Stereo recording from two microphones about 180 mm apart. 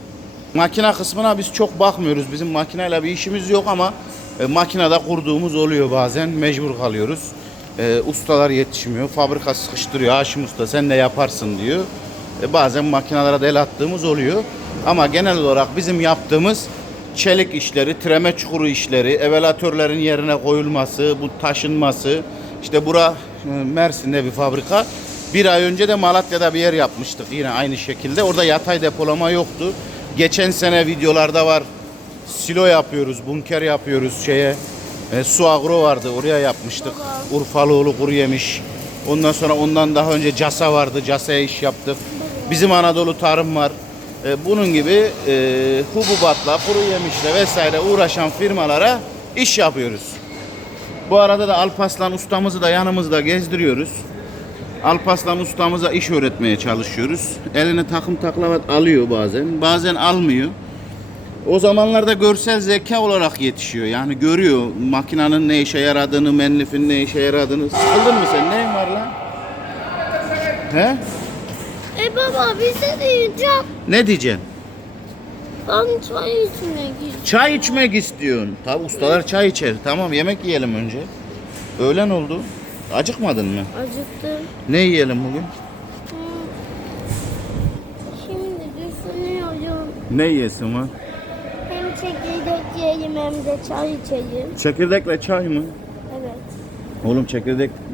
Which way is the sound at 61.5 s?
10° right (ahead or behind).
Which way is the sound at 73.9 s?
Centre (ahead or behind).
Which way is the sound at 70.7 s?
15° left (ahead or behind).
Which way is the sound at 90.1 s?
10° left (ahead or behind).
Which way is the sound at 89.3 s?
10° right (ahead or behind).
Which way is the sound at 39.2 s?
Centre (ahead or behind).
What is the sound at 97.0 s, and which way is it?
Speech, 5° left (ahead or behind).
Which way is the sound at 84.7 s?
5° left (ahead or behind).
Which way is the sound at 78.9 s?
5° right (ahead or behind).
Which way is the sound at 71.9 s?
10° right (ahead or behind).